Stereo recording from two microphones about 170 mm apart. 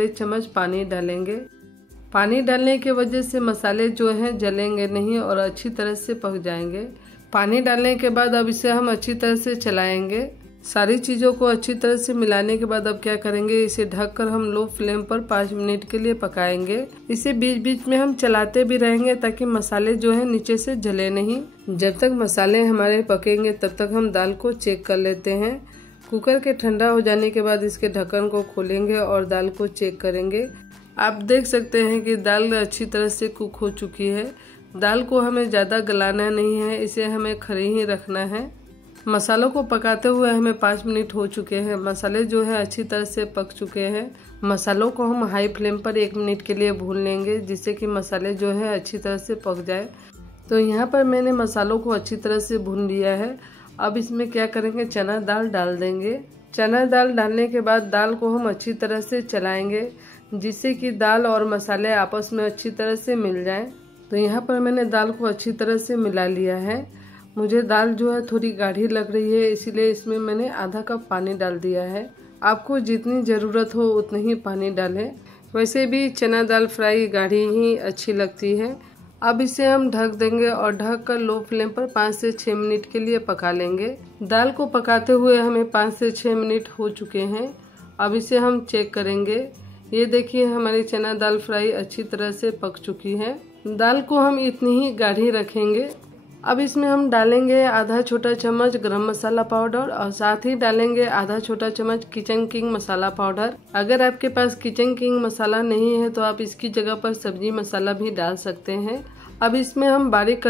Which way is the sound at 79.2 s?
15° left (ahead or behind).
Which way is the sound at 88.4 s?
10° left (ahead or behind).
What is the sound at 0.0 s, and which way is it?
A woman's voice, 10° left (ahead or behind).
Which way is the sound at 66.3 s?
10° left (ahead or behind).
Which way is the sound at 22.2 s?
15° left (ahead or behind).